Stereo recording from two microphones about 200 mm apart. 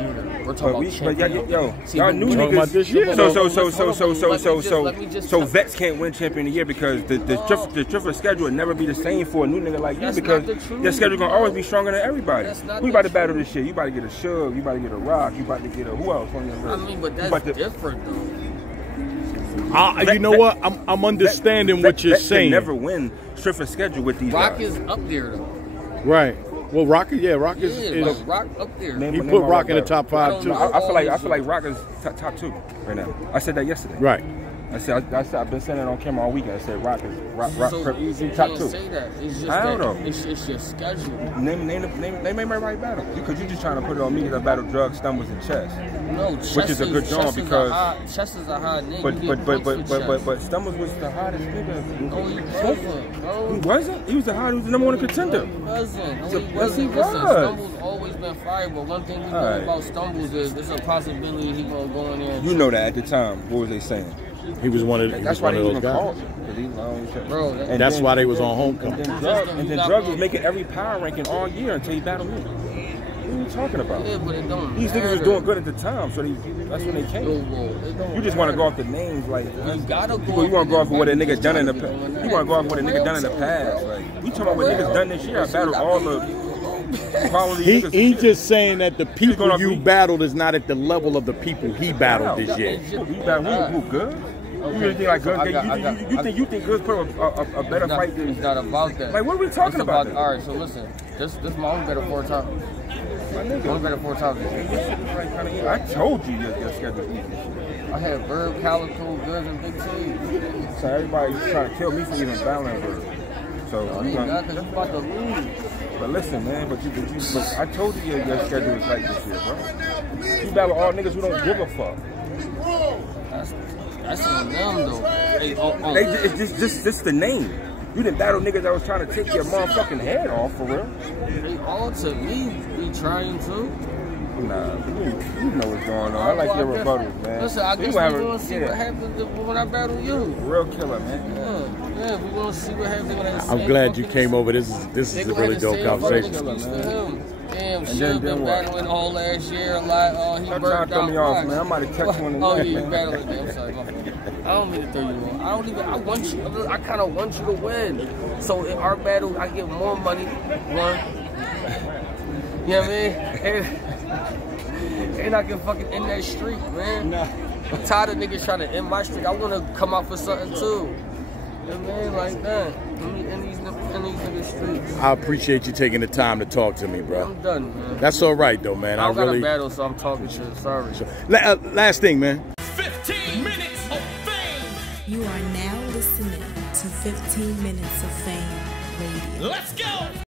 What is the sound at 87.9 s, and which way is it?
A man's voice, 25° left (ahead or behind).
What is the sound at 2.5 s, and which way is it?
Speech, centre (ahead or behind).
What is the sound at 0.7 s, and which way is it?
Speech, 15° left (ahead or behind).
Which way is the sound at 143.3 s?
20° left (ahead or behind).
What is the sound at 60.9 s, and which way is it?
Speech, 35° right (ahead or behind).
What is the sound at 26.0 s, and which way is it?
A man's voice, 5° right (ahead or behind).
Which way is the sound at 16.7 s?
20° right (ahead or behind).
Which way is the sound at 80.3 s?
15° left (ahead or behind).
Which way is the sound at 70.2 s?
10° left (ahead or behind).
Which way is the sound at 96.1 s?
10° left (ahead or behind).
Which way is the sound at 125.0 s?
45° right (ahead or behind).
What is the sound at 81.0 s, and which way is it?
A man's voice, 5° left (ahead or behind).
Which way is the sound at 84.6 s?
35° right (ahead or behind).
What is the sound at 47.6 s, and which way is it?
Speech, 25° right (ahead or behind).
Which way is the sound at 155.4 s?
25° right (ahead or behind).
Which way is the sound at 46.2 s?
30° right (ahead or behind).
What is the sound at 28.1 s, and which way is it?
A man's voice, 25° right (ahead or behind).